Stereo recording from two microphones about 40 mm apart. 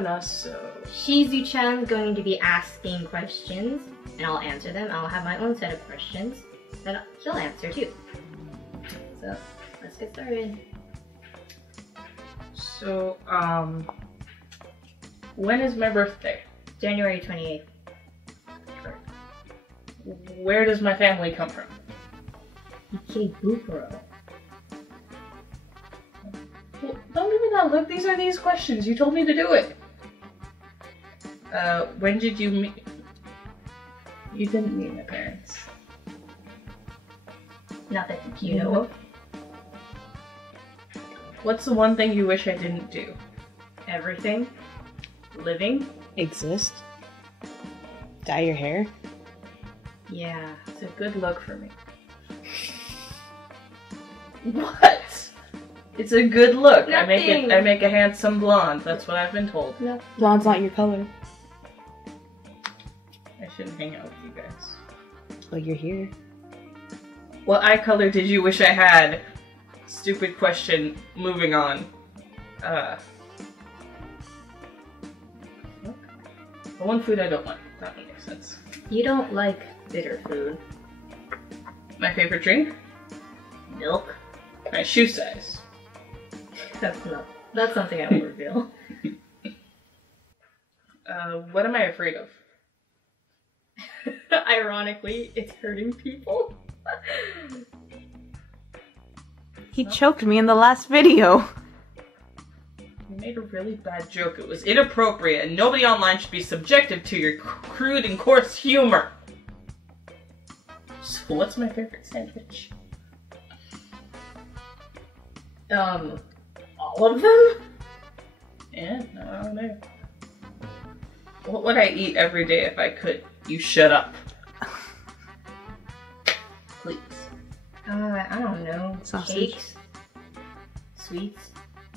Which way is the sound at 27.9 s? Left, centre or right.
Right.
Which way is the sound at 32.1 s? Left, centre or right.
Right.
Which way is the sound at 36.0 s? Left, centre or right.
Centre.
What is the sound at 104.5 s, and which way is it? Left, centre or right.
Speech, right.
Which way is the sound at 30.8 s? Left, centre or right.
Centre.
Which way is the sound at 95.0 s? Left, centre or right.
Centre.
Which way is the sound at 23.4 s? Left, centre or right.
Right.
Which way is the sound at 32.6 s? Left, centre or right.
Centre.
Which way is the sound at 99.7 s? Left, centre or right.
Right.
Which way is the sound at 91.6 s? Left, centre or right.
Left.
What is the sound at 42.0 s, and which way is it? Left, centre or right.
Speech, centre.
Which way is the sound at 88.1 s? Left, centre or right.
Left.